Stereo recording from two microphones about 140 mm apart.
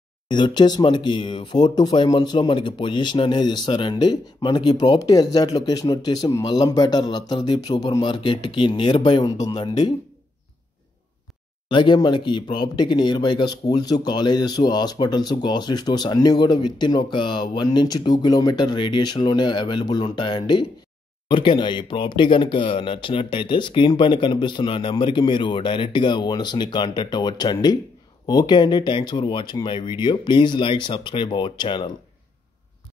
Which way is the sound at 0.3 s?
30° left (ahead or behind).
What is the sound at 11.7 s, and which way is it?
Speech, 35° left (ahead or behind).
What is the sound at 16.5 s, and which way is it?
Speech, 30° left (ahead or behind).